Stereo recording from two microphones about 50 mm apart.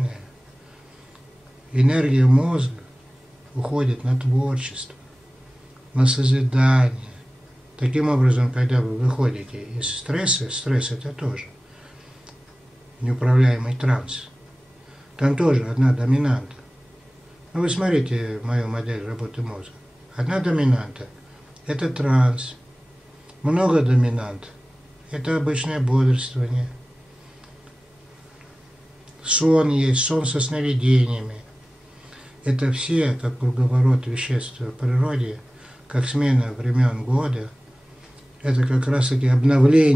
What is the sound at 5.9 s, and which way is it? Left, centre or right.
Speech, right.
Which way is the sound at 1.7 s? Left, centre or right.
Centre.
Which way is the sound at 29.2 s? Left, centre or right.
Right.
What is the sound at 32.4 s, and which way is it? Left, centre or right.
A man's voice, centre.